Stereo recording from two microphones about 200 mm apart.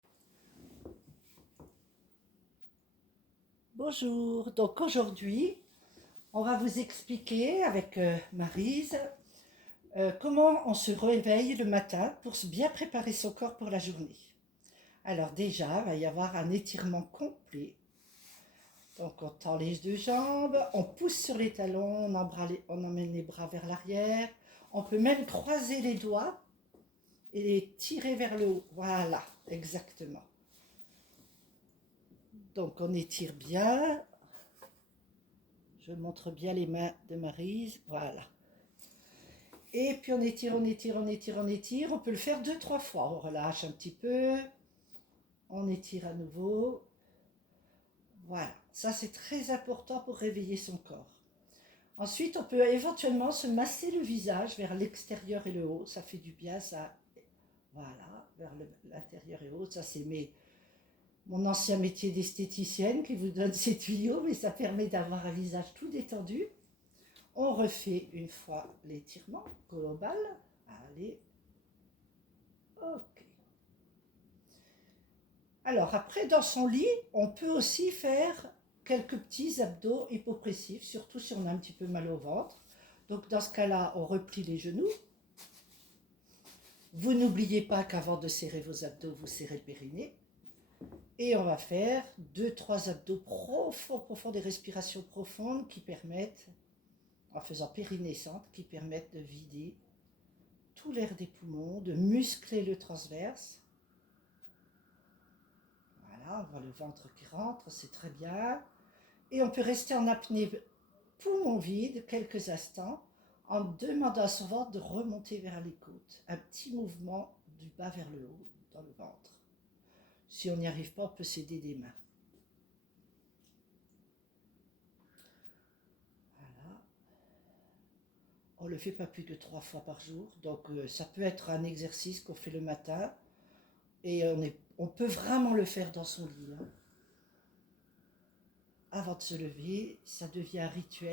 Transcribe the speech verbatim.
Bonjour, donc aujourd'hui on va vous expliquer avec euh, Maryse euh, comment on se réveille le matin pour bien préparer son corps pour la journée. Alors déjà, il va y avoir un étirement complet. Donc on tend les deux jambes, on pousse sur les talons, on, les, on emmène les bras vers l'arrière, on peut même croiser les doigts et les tirer vers le haut. Voilà, exactement. Donc on étire bien, je montre bien les mains de Maryse, voilà. Et puis on étire, on étire, on étire, on étire, on peut le faire deux, trois fois, on relâche un petit peu, on étire à nouveau, voilà. Ça c'est très important pour réveiller son corps. Ensuite on peut éventuellement se masser le visage vers l'extérieur et le haut, ça fait du bien, ça, voilà, vers l'intérieur et le haut, ça c'est mes... mon ancien métier d'esthéticienne qui vous donne ces tuyaux, mais ça permet d'avoir un visage tout détendu. On refait une fois l'étirement global. Allez. Ok. Alors après, dans son lit, on peut aussi faire quelques petits abdos hypopressifs, surtout si on a un petit peu mal au ventre. Donc dans ce cas-là, on replie les genoux. Vous n'oubliez pas qu'avant de serrer vos abdos, vous serrez le périnée. Et on va faire deux, trois abdos profonds, profonds, des respirations profondes qui permettent, en faisant périnée-centre, qui permettent de vider tout l'air des poumons, de muscler le transverse. Voilà, on voit le ventre qui rentre, c'est très bien. Et on peut rester en apnée poumon vide quelques instants en demandant à son ventre de remonter vers les côtes. Un petit mouvement du bas vers le haut dans le ventre. Si on n'y arrive pas, on peut s'aider des mains. Voilà. On ne le fait pas plus de trois fois par jour. Donc euh, ça peut être un exercice qu'on fait le matin. Et on, est, on peut vraiment le faire dans son lit. Hein. Avant de se lever, ça devient un rituel.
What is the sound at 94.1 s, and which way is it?
A woman's voice, 45° right (ahead or behind).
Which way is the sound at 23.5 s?
45° right (ahead or behind).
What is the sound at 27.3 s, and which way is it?
Speech, 45° right (ahead or behind).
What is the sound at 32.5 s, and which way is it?
Speech, 30° right (ahead or behind).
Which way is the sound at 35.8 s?
30° right (ahead or behind).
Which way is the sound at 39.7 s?
50° right (ahead or behind).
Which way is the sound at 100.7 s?
45° right (ahead or behind).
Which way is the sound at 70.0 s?
45° right (ahead or behind).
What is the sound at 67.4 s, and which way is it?
Speech, 45° right (ahead or behind).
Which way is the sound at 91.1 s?
45° right (ahead or behind).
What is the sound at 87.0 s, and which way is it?
Speech, 45° right (ahead or behind).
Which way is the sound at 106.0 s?
45° right (ahead or behind).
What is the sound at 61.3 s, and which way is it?
Speech, 45° right (ahead or behind).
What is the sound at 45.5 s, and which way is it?
Speech, 45° right (ahead or behind).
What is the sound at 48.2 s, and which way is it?
Speech, 45° right (ahead or behind).